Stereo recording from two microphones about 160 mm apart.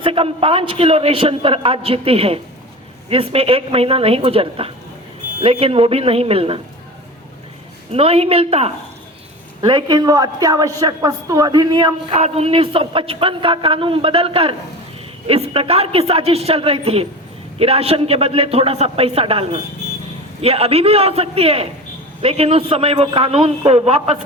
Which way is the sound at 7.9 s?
40° right (ahead or behind).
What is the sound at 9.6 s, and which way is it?
A woman's voice, 30° right (ahead or behind).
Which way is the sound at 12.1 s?
40° right (ahead or behind).